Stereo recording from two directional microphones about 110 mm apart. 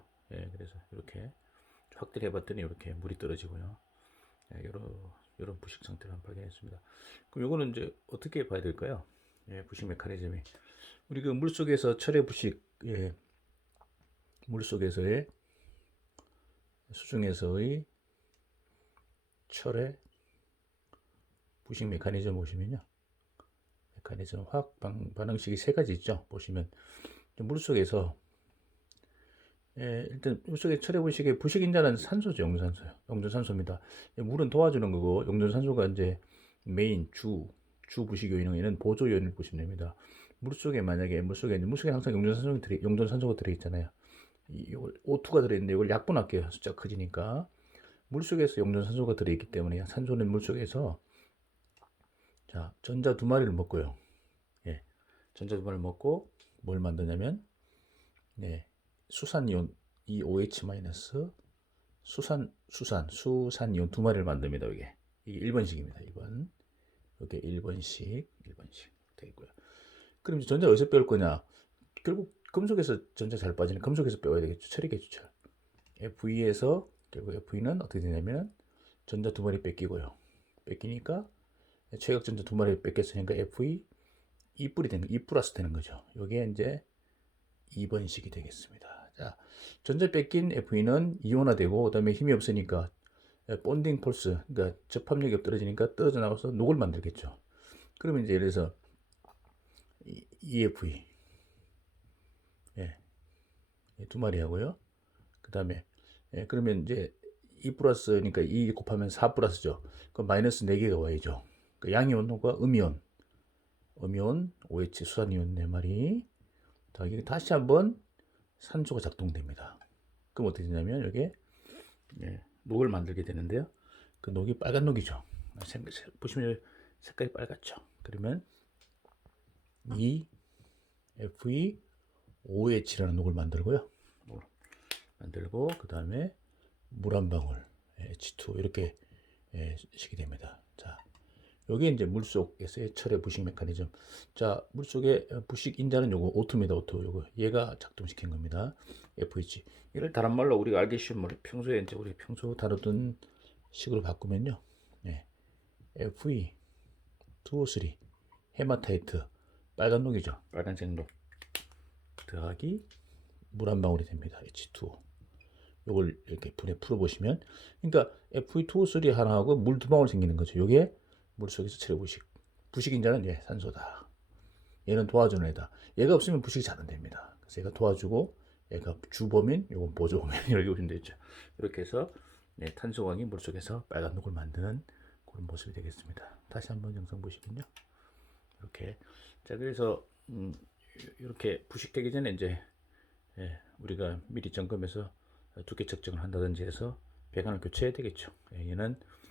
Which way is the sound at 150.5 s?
Centre (ahead or behind).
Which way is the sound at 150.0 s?
15° right (ahead or behind).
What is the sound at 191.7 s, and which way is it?
Speech, 25° left (ahead or behind).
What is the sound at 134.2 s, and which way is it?
Pig, 10° right (ahead or behind).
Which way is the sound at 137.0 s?
55° right (ahead or behind).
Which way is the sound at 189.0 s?
10° left (ahead or behind).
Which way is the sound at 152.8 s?
45° right (ahead or behind).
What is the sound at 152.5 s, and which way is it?
Speech, 30° right (ahead or behind).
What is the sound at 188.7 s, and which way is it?
Speech, 10° right (ahead or behind).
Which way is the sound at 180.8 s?
Centre (ahead or behind).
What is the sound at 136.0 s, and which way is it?
Speech, 40° right (ahead or behind).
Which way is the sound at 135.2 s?
5° right (ahead or behind).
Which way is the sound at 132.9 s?
45° right (ahead or behind).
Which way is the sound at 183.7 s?
30° right (ahead or behind).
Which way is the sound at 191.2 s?
10° left (ahead or behind).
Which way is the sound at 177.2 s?
30° right (ahead or behind).